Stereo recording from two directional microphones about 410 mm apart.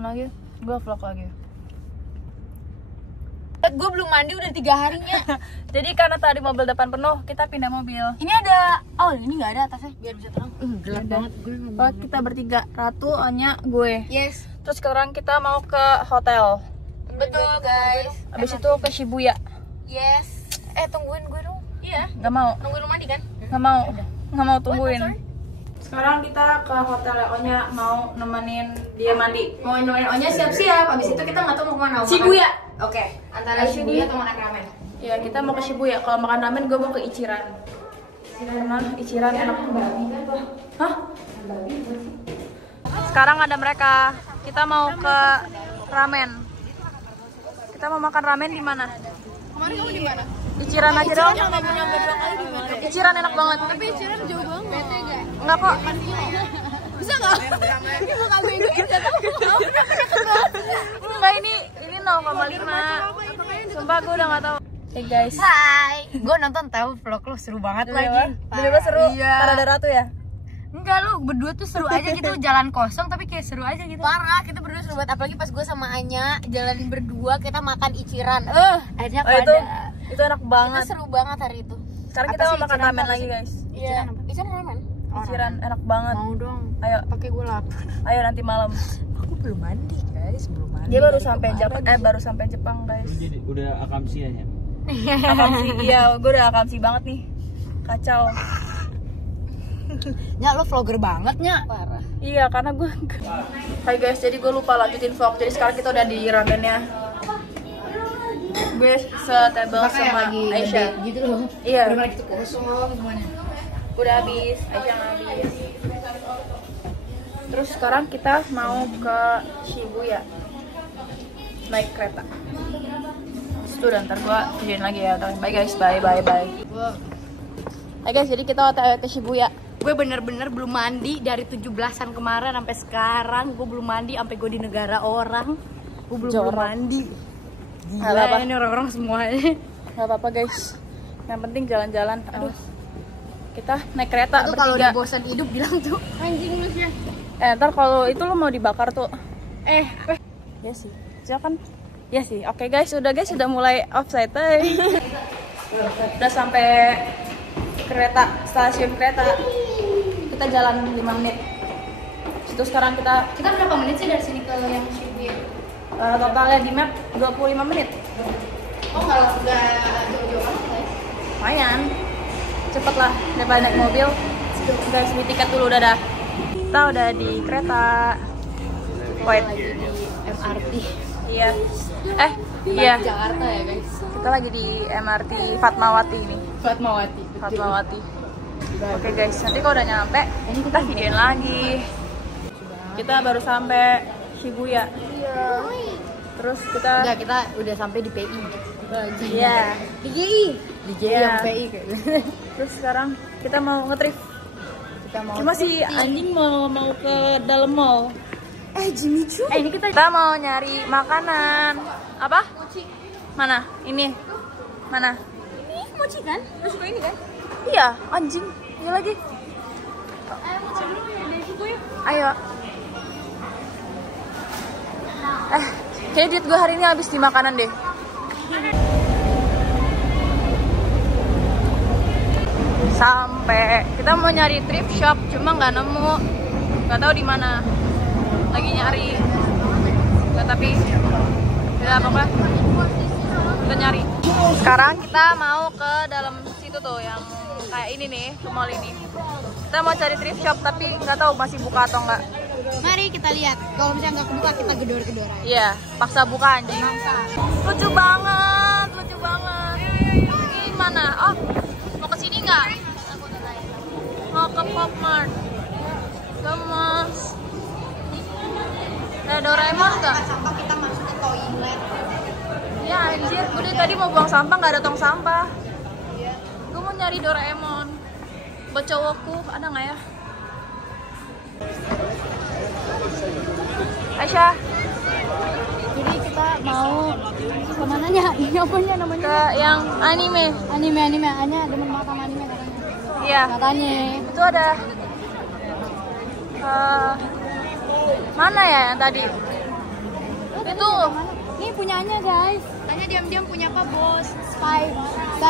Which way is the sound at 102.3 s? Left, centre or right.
Centre.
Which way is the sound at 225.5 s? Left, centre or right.
Centre.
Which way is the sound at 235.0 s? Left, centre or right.
Centre.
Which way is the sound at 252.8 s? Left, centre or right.
Right.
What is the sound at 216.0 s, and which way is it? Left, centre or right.
A woman's voice, centre.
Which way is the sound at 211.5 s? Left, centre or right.
Centre.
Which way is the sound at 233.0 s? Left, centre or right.
Centre.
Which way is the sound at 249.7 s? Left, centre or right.
Centre.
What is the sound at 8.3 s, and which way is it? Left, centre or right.
Speech, centre.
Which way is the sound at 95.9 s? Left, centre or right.
Centre.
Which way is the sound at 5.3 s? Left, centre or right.
Centre.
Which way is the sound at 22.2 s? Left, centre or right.
Centre.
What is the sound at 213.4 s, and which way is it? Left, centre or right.
A woman's voice, centre.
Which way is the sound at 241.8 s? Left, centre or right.
Centre.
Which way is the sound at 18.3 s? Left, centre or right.
Centre.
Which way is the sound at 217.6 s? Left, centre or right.
Centre.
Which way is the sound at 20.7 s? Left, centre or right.
Right.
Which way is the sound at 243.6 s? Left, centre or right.
Centre.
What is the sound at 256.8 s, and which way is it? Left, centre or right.
Speech, right.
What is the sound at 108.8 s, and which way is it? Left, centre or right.
A woman's voice, centre.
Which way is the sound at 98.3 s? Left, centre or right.
Centre.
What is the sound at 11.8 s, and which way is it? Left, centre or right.
Speech, centre.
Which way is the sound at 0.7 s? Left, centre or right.
Centre.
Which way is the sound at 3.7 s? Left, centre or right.
Centre.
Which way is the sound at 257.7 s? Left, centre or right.
Centre.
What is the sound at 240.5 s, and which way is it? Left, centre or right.
Speech, centre.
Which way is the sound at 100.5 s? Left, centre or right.
Centre.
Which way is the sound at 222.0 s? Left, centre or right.
Centre.